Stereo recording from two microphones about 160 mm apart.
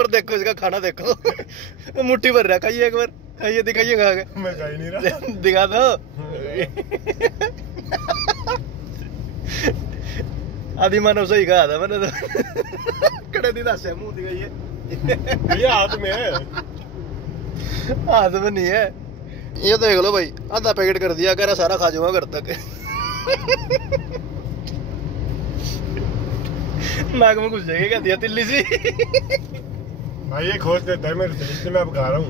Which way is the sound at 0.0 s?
45° right (ahead or behind).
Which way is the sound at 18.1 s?
45° right (ahead or behind).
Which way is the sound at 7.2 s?
60° right (ahead or behind).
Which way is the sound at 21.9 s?
25° right (ahead or behind).